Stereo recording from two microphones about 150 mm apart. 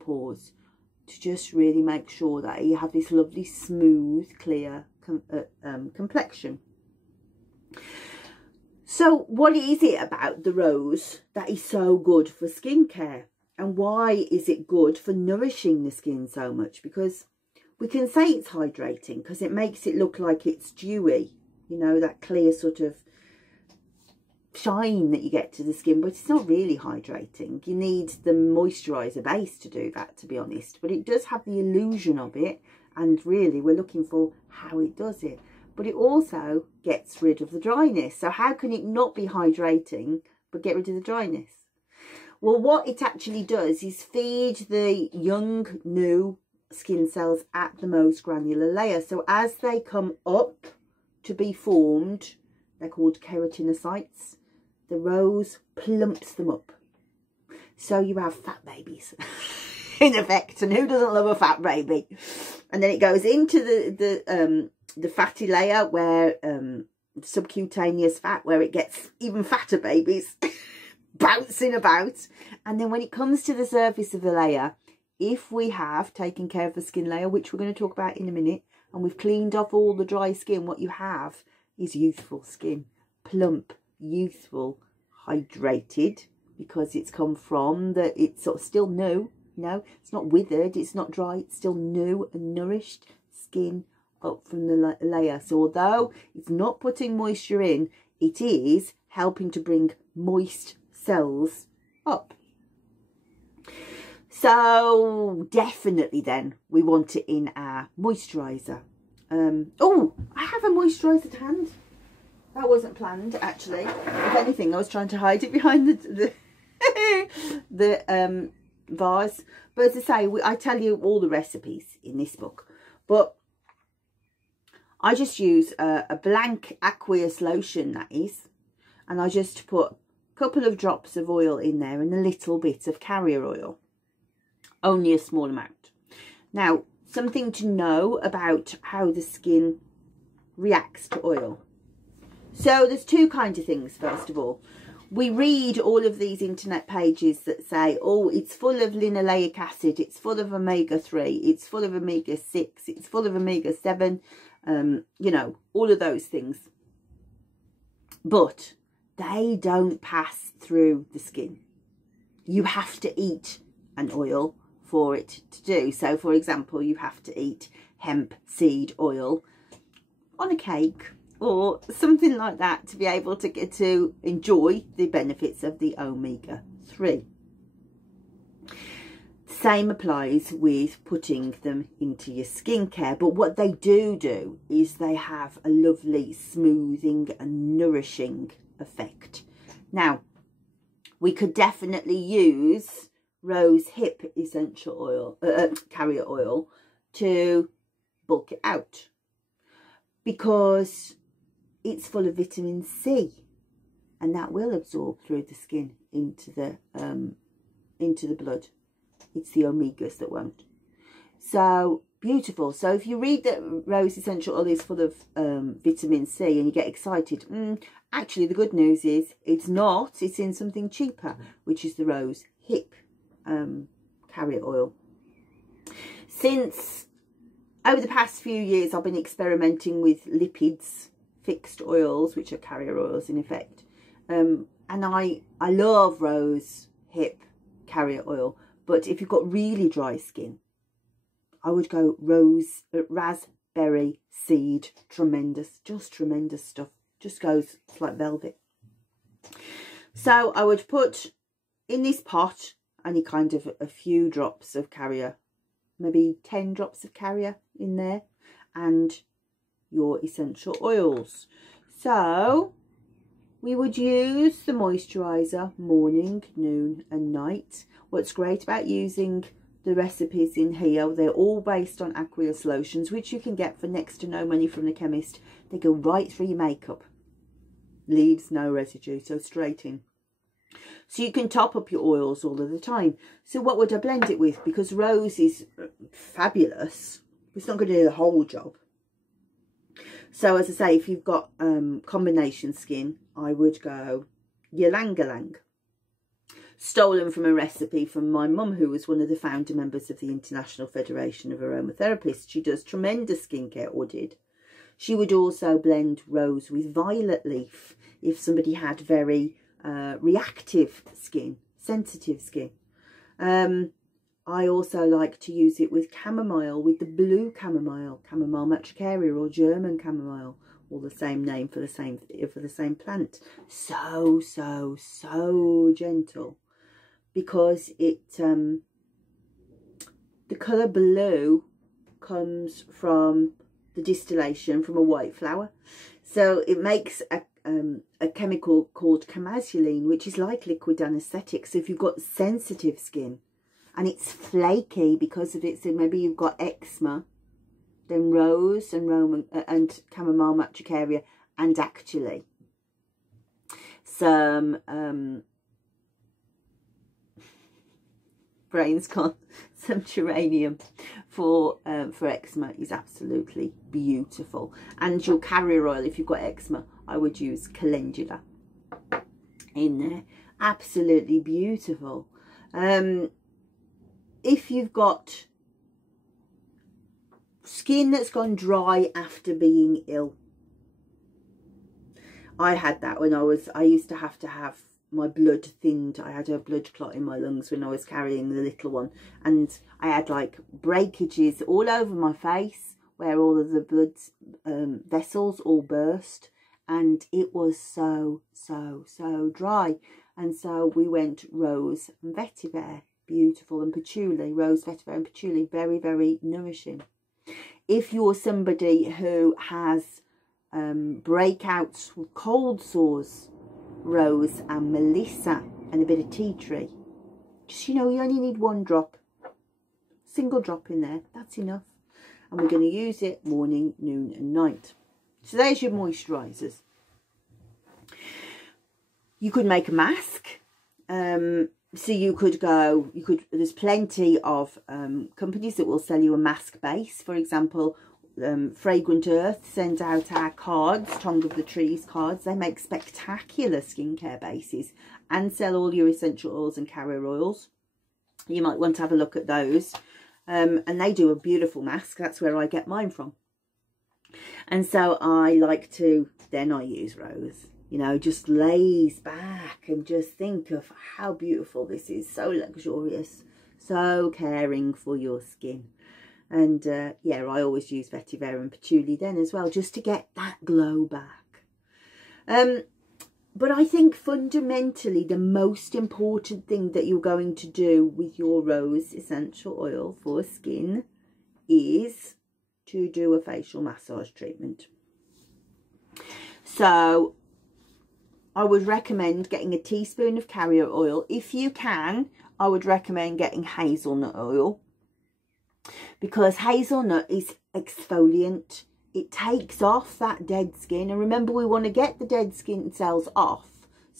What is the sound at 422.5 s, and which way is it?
Speech, 20° left (ahead or behind).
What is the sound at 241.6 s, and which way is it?
Speech, 5° left (ahead or behind).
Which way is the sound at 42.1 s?
5° left (ahead or behind).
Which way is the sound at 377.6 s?
Centre (ahead or behind).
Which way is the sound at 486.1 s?
Centre (ahead or behind).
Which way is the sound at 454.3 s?
Centre (ahead or behind).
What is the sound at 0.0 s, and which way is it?
Speech, 5° left (ahead or behind).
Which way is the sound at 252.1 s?
5° left (ahead or behind).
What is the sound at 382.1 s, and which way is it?
Speech, centre (ahead or behind).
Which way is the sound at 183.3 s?
Centre (ahead or behind).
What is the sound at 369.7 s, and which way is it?
Speech, 5° left (ahead or behind).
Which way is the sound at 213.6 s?
10° left (ahead or behind).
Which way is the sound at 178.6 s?
5° left (ahead or behind).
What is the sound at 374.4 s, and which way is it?
Speech, 5° left (ahead or behind).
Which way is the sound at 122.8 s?
5° left (ahead or behind).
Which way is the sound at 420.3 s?
5° left (ahead or behind).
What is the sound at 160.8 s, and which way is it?
Speech, centre (ahead or behind).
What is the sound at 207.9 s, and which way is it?
Speech, centre (ahead or behind).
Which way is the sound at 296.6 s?
Centre (ahead or behind).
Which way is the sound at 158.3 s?
Centre (ahead or behind).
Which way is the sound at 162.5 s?
Centre (ahead or behind).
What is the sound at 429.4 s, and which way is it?
Speech, 5° left (ahead or behind).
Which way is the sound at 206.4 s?
Centre (ahead or behind).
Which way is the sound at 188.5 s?
Centre (ahead or behind).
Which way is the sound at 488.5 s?
5° left (ahead or behind).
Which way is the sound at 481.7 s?
Centre (ahead or behind).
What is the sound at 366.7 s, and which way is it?
Speech, centre (ahead or behind).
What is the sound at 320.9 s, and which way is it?
Speech, 5° left (ahead or behind).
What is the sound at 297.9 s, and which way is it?
Speech, centre (ahead or behind).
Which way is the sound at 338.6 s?
20° left (ahead or behind).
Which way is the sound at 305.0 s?
5° left (ahead or behind).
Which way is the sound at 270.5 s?
Centre (ahead or behind).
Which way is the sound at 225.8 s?
5° left (ahead or behind).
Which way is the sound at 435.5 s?
Centre (ahead or behind).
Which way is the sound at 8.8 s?
Centre (ahead or behind).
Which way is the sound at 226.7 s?
Centre (ahead or behind).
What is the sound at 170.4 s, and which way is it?
A woman's voice, centre (ahead or behind).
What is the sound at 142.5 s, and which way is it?
Speech, centre (ahead or behind).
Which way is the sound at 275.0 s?
Centre (ahead or behind).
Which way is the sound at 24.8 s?
Centre (ahead or behind).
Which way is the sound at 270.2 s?
15° left (ahead or behind).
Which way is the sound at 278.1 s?
5° left (ahead or behind).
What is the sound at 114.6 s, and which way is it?
Speech, 5° left (ahead or behind).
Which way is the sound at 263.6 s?
5° left (ahead or behind).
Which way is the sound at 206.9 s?
5° left (ahead or behind).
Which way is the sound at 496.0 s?
5° left (ahead or behind).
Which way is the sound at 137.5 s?
Centre (ahead or behind).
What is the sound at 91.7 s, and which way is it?
Speech, centre (ahead or behind).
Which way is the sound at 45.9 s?
5° left (ahead or behind).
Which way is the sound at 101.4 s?
Centre (ahead or behind).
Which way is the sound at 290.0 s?
Centre (ahead or behind).